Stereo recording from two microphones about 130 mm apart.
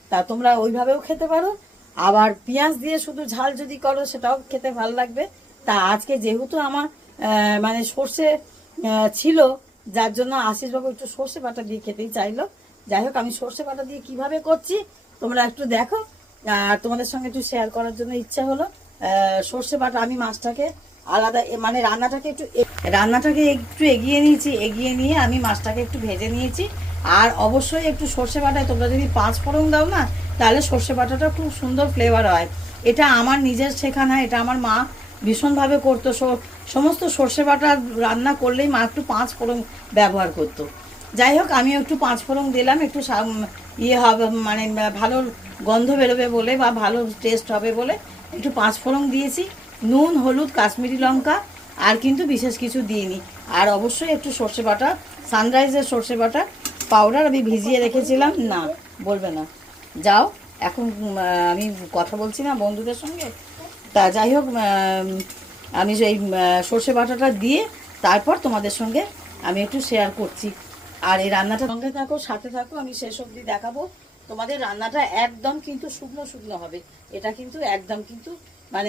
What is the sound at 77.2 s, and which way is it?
Speech, 10° right (ahead or behind).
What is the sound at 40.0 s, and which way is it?
Speech, 5° left (ahead or behind).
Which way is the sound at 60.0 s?
10° left (ahead or behind).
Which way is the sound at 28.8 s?
Centre (ahead or behind).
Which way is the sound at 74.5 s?
5° right (ahead or behind).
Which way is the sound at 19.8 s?
15° right (ahead or behind).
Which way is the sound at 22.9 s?
Centre (ahead or behind).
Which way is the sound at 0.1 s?
15° right (ahead or behind).